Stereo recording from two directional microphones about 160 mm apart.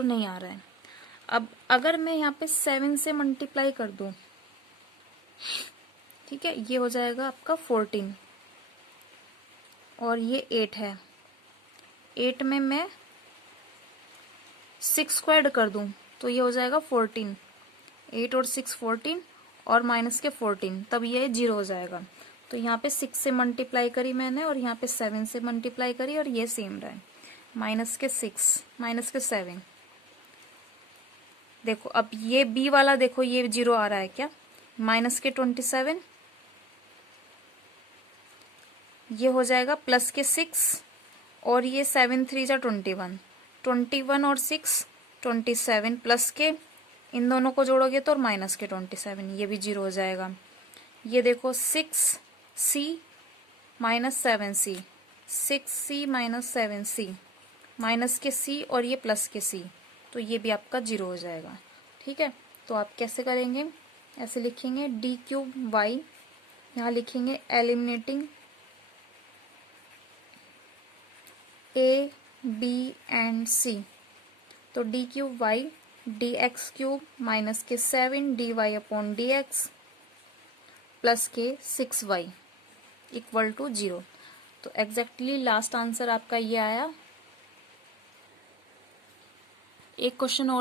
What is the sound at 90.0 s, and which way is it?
Speech, 25° left (ahead or behind).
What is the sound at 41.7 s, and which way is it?
A woman's voice, 20° left (ahead or behind).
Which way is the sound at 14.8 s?
25° left (ahead or behind).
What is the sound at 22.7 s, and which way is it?
A woman's voice, 35° left (ahead or behind).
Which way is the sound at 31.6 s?
15° left (ahead or behind).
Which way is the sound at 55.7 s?
20° left (ahead or behind).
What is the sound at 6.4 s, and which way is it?
A woman's voice, 25° left (ahead or behind).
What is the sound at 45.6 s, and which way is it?
A woman's voice, 20° left (ahead or behind).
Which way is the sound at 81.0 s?
30° left (ahead or behind).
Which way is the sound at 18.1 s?
25° left (ahead or behind).